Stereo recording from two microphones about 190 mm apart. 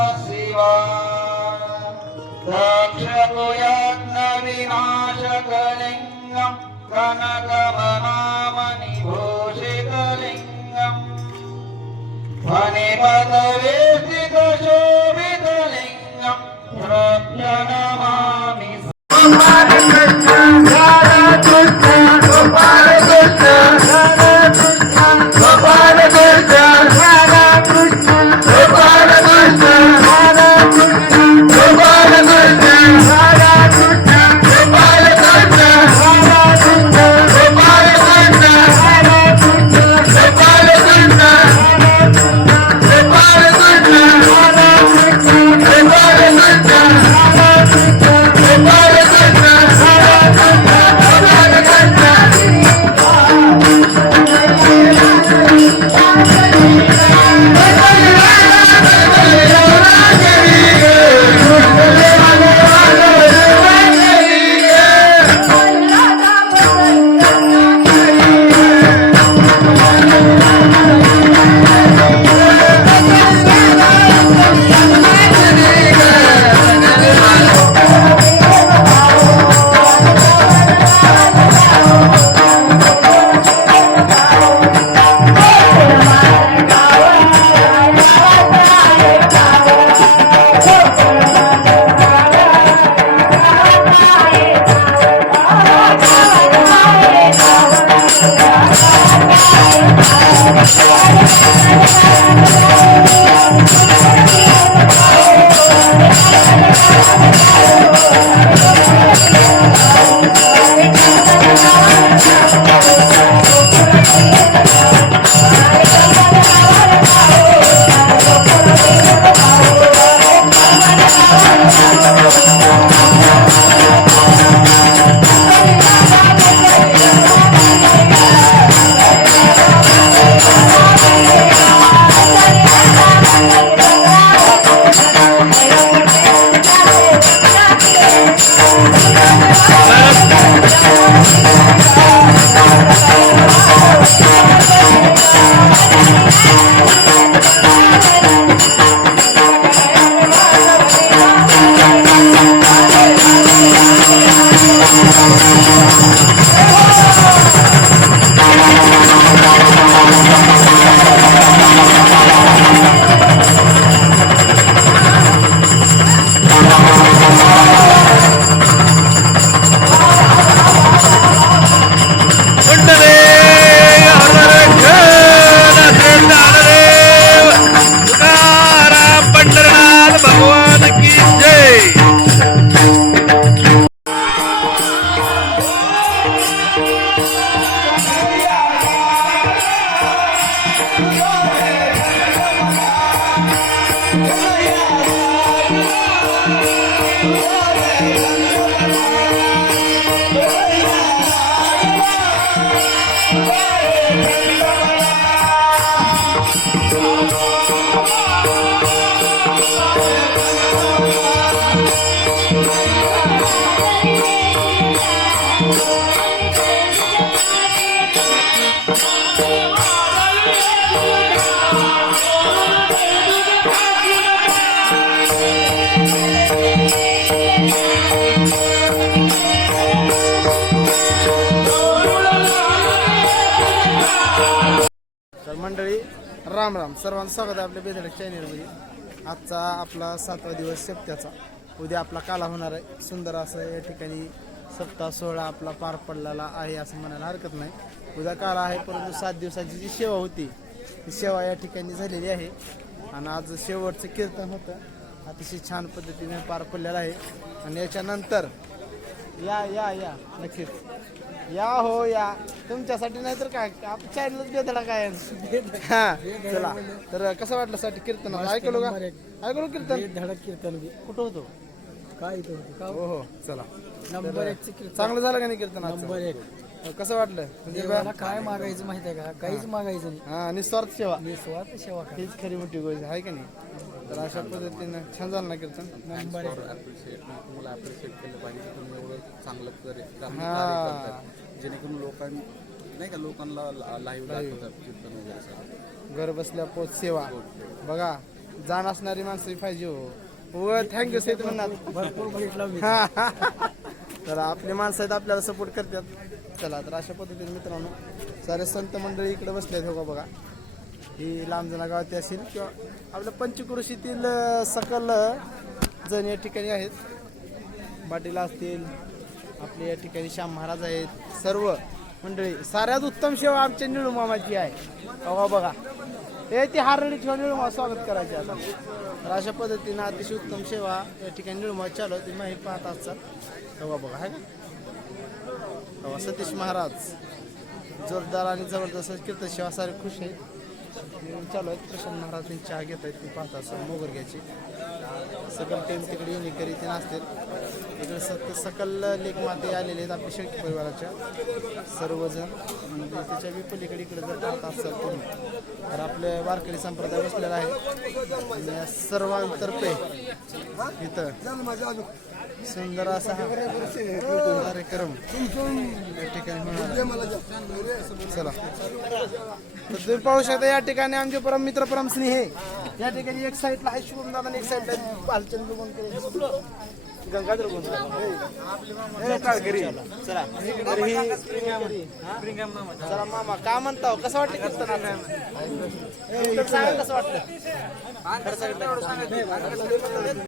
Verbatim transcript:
शिवा दक्षपुयज्ञविनाशकलिङ्गं कनकमनामणिभूषितलिङ्गं फणिपदवेष्टितशोभितलिङ्गं प्रत्यनमामि मंडळी राम राम, सर्वांचं स्वागत आहे आपल्या बेधडक चॅनलमध्ये। आजचा आपला सातवा दिवस सप्त्याचा, उद्या आपला काला होणार आहे। सुंदर असं या ठिकाणी सप्ताह सोहळा आपला पार पडलेला आहे असं म्हणायला हरकत नाही। उद्या काला आहे, परंतु सात दिवसाची जी सेवा होती ती सेवा या ठिकाणी झालेली आहे आणि आज शेवटचं कीर्तन होतं, अतिशय छान पद्धतीने पार पडलेलं आहे। आणि याच्यानंतर या या या नक्कीच या हो या तुमच्यासाठी नाही तर काय आप चॅनलच बेधडा काय हा चला। तर कसं वाटलं साठी कीर्तन ऐकलो का ऐकलो कीर्तन धडक कीर्तन कुठं होतो काय इथं होतं का हो हो चला नंबर एक कीर्तन चांगलं झालं का नाही कीर्तन नंबर एक कसं वाटलं म्हणजे काय मागायचं माहिती आहे का काहीच मागायचं नाही हा निस्वार्थ सेवा निस्वार्थ सेवा हीच खरी मोठी गोष्ट आहे का नाही। तर अशा पद्धतीनं छान झालं ना कीर्तन नंबर एक तुम्हाला अप्रिशिएट केलं पाहिजे तुम्ही एवढं चांगलं करे जेणेकरून लोकांनी नाही का लोकांना लाईव्ह दाखवतात कीर्तन वगैरे घर बसल्या पोच सेवा बघा जाण असणारी माणसं पाहिजे हो थँक्यू सेट म्हणणार भरपूर बघितलं तर आपली माणसं आहेत आपल्याला सपोर्ट करतात। चला तर अशा पद्धतीने मित्रांनो सारे संत मंडळी इकडे बसले हो का बघा ही लांबजना गावात असेल किंवा आपल्या पंचक्रोशीतील सकल जण या ठिकाणी आहेत, पाटील असतील आपले या ठिकाणी श्याम महाराज आहेत, सर्व मंडळी साऱ्यात उत्तम सेवा आमच्या निळू मामाची आहे बघा बघा हे ती हारणी ठेवा निळू मामा स्वागत करायचे आता। तर अशा पद्धतीनं अतिशय उत्तम सेवा या ठिकाणी निळू मामा चालू होती माहिती पाहत असतात बघा बघा आहे का सतीश महाराज जोरदार आणि जबरदस्त कीर्तन सेवा सारे खुश आहेत चालू आहेत। प्रशांत महाराज त्यांची चहा घेत आहेत ती पाहत असतात मोगर घ्यायची सकल टेम तिकडे येणे करी ते नसतील इकडे सत सकल लेख माते आलेले आहेत आपल्या शेळकी परिवाराच्या सर्वजण म्हणजे त्याच्या विपलीकडे इकडे जर पाहत असाल तुम्ही तर आपले वारकरी संप्रदाय बसलेला आहे सर्वांतर्फे इथं सुंदर असा कार्यक्रम या ठिकाणी चला तुम्ही पाहू शकता या ठिकाणी आमचे परम मित्र परम स्नेह या ठिकाणी एक साईडला आहे शुभम दादा एक साईडला भालचंद्र गोंधळे गंगाधर गोंधळे काळकरी चला चला मामा का म्हणता कसं वाटतं कीर्तन कसं वाटतं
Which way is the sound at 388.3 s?
10° right (ahead or behind).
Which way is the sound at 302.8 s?
15° left (ahead or behind).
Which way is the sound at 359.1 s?
5° left (ahead or behind).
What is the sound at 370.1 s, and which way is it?
Speech, 5° right (ahead or behind).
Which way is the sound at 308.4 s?
20° left (ahead or behind).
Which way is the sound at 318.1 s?
5° left (ahead or behind).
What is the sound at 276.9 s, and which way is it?
Speech, 10° left (ahead or behind).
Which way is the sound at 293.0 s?
20° right (ahead or behind).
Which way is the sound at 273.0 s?
10° left (ahead or behind).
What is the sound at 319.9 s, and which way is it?
Speech, centre (ahead or behind).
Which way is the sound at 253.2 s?
10° left (ahead or behind).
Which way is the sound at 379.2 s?
5° right (ahead or behind).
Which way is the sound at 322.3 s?
5° left (ahead or behind).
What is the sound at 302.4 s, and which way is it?
Speech, 10° right (ahead or behind).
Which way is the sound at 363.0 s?
5° left (ahead or behind).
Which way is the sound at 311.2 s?
15° left (ahead or behind).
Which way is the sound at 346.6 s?
Centre (ahead or behind).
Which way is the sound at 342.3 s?
5° left (ahead or behind).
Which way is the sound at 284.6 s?
10° left (ahead or behind).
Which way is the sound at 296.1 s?
10° left (ahead or behind).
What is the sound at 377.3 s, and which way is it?
A woman's voice, 10° left (ahead or behind).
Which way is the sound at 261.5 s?
Centre (ahead or behind).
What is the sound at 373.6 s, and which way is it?
A woman's voice, 10° left (ahead or behind).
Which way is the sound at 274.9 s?
10° left (ahead or behind).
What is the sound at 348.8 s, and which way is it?
Speech, centre (ahead or behind).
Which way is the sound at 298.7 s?
5° left (ahead or behind).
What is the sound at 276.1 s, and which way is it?
Speech, 5° right (ahead or behind).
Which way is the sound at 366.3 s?
Centre (ahead or behind).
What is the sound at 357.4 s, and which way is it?
Speech, centre (ahead or behind).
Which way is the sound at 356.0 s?
Centre (ahead or behind).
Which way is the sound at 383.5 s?
Centre (ahead or behind).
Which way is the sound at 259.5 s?
Centre (ahead or behind).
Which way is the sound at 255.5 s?
15° left (ahead or behind).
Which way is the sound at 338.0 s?
Centre (ahead or behind).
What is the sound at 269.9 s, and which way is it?
A man's voice, 10° right (ahead or behind).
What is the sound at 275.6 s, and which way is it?
Speech, 10° left (ahead or behind).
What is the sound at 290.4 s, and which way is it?
Speech, 10° left (ahead or behind).